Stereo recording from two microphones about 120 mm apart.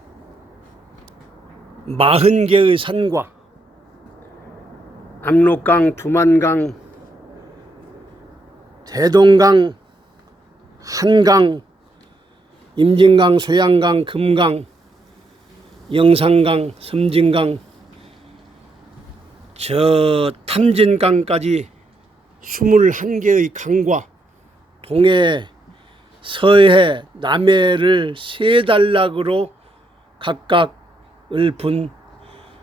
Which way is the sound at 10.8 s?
30° right (ahead or behind).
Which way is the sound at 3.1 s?
20° right (ahead or behind).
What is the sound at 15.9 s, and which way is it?
A man's voice, 50° right (ahead or behind).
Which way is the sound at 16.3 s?
55° right (ahead or behind).